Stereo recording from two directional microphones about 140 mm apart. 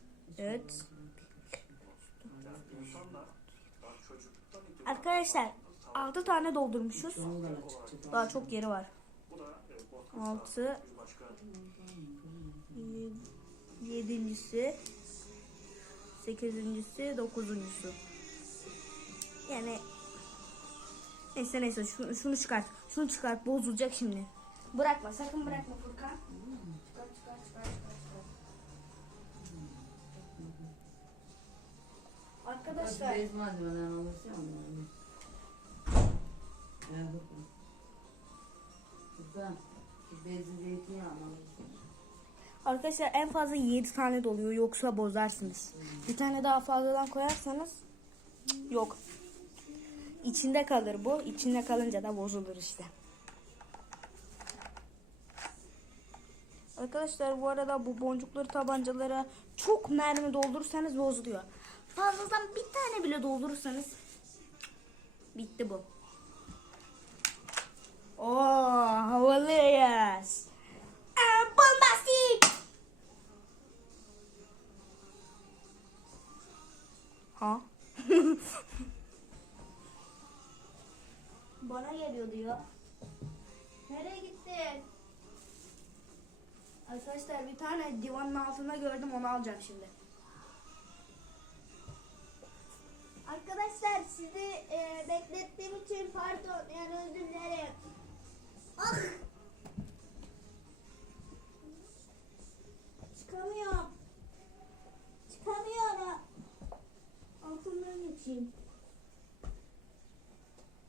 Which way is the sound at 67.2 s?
20° left (ahead or behind).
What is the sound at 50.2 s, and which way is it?
Speech, 15° right (ahead or behind).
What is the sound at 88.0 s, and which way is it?
A woman's voice, 15° left (ahead or behind).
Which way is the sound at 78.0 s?
10° left (ahead or behind).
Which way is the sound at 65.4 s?
10° left (ahead or behind).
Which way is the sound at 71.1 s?
15° left (ahead or behind).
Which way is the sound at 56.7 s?
5° right (ahead or behind).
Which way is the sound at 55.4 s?
20° left (ahead or behind).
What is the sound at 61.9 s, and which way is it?
A woman's voice, 10° left (ahead or behind).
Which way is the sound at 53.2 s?
20° left (ahead or behind).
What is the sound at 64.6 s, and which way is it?
Tick-tock, 10° left (ahead or behind).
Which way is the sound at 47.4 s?
15° right (ahead or behind).